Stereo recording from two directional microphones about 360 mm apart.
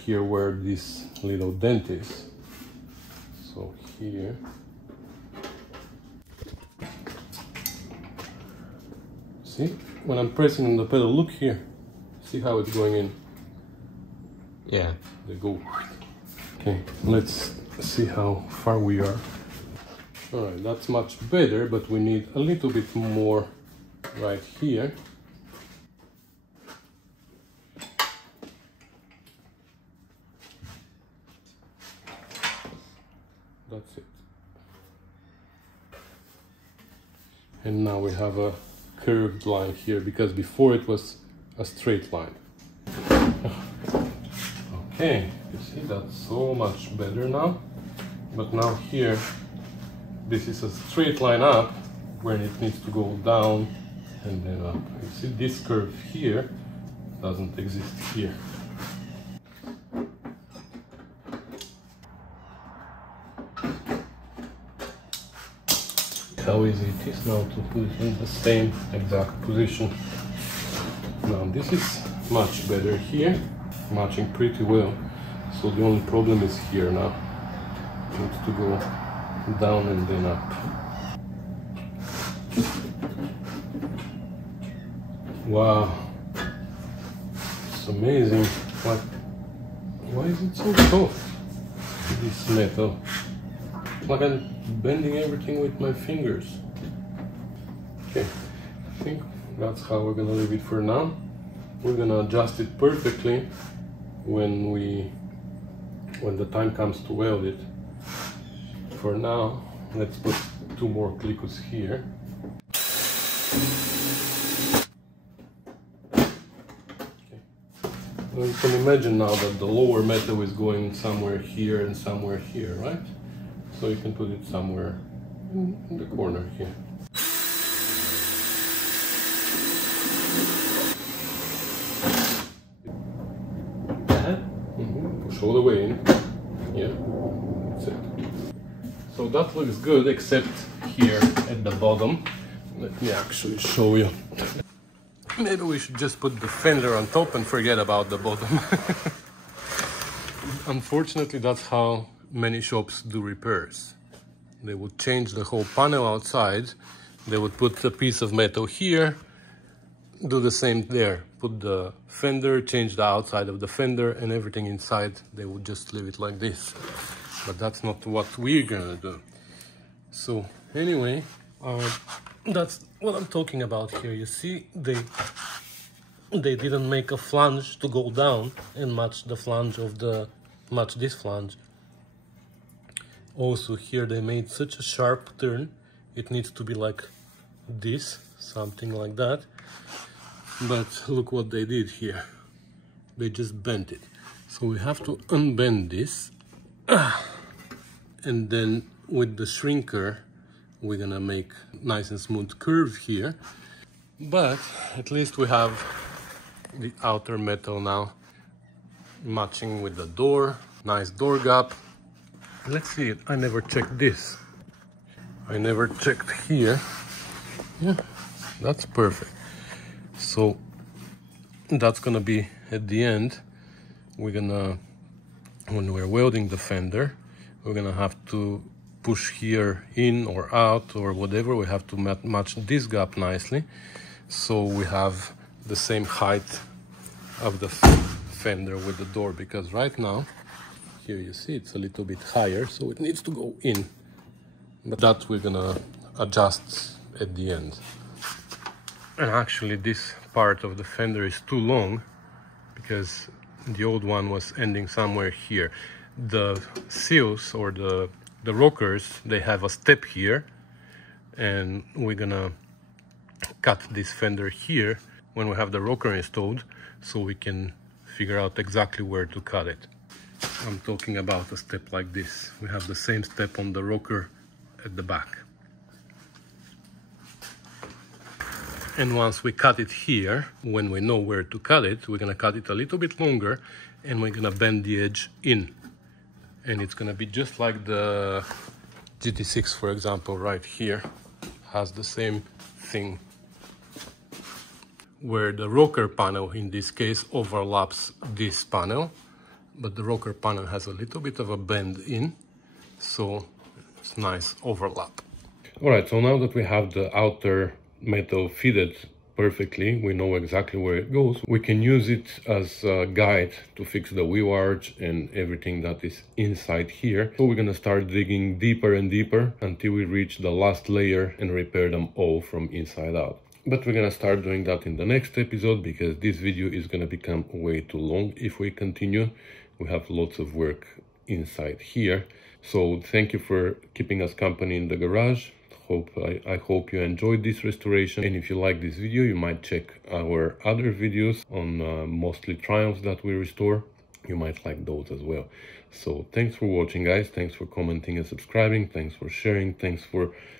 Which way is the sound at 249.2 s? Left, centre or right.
Centre.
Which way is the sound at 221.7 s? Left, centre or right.
Centre.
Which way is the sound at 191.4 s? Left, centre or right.
Centre.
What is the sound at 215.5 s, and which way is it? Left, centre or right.
Speech, centre.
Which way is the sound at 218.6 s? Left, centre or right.
Centre.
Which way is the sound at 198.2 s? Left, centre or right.
Centre.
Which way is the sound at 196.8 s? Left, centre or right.
Centre.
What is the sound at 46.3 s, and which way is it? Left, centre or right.
Speech, centre.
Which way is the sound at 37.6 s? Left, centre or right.
Centre.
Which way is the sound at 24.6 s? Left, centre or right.
Centre.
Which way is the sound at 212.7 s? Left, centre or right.
Centre.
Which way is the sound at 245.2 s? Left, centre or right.
Centre.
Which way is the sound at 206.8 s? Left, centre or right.
Centre.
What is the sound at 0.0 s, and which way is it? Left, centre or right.
Speech, centre.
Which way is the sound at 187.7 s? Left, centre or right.
Centre.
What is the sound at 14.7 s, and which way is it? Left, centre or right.
Speech, centre.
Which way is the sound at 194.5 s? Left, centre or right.
Centre.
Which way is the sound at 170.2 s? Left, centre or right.
Centre.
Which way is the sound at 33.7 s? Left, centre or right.
Centre.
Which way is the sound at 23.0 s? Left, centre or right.
Centre.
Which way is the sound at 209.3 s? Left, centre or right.
Centre.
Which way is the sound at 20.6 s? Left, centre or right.
Centre.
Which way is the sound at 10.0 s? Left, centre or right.
Centre.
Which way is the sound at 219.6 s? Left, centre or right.
Centre.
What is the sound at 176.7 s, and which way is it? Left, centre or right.
Speech, centre.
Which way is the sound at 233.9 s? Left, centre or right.
Centre.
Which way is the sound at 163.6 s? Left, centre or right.
Centre.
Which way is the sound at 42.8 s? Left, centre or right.
Centre.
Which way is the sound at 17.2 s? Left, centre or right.
Centre.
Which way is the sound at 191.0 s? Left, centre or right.
Centre.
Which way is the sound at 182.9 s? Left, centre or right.
Centre.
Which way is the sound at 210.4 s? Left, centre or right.
Centre.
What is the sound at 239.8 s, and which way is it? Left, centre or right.
Speech, centre.